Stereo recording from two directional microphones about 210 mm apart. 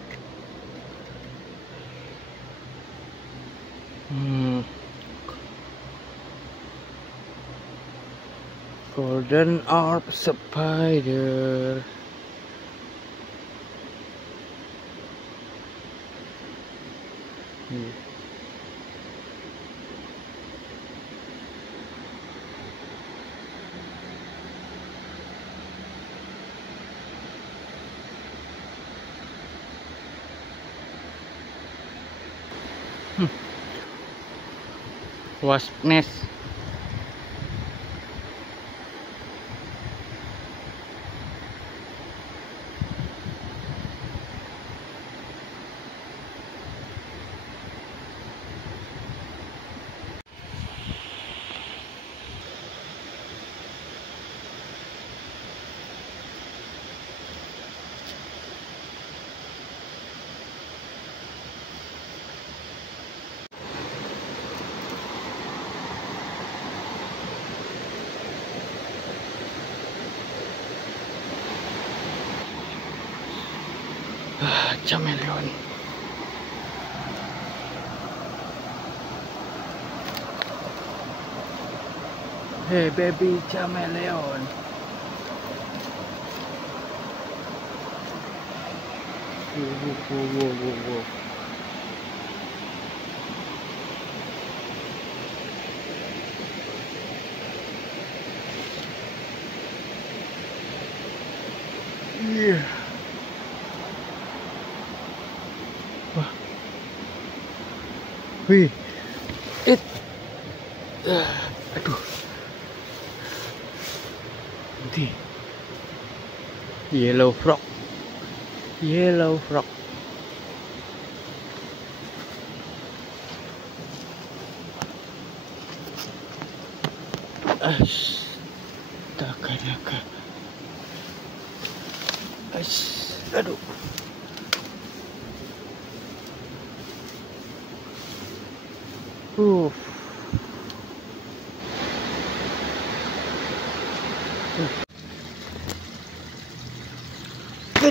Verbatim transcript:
Golden Orb Spider. Hmm. Hmm. Wasp nest. Chameleon. Hey baby chameleon. Whoa, whoa, whoa, whoa, whoa. Yeah. Wih, it, uh, aduh, nanti, yellow frog, yellow frog, astaga, naga, as, aduh. Uh. Uh.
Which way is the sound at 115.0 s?
10° left (ahead or behind).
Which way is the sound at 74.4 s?
Centre (ahead or behind).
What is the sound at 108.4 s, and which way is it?
Speech, 15° left (ahead or behind).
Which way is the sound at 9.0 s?
5° left (ahead or behind).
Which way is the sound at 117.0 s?
10° left (ahead or behind).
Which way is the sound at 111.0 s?
20° left (ahead or behind).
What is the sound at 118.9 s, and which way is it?
Speech, 10° left (ahead or behind).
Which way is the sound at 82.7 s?
5° left (ahead or behind).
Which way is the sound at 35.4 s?
5° left (ahead or behind).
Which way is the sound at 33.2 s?
10° left (ahead or behind).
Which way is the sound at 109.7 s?
20° left (ahead or behind).